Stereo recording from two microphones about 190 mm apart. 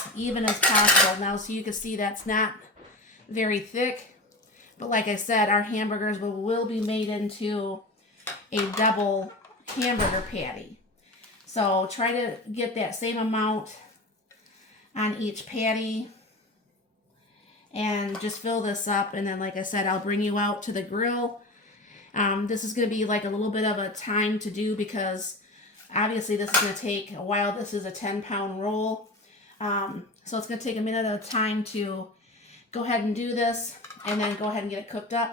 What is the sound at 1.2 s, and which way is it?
A woman's voice, 40° left (ahead or behind).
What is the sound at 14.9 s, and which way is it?
A woman's voice, 35° left (ahead or behind).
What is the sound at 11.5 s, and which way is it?
A woman's voice, 35° left (ahead or behind).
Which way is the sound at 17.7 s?
35° left (ahead or behind).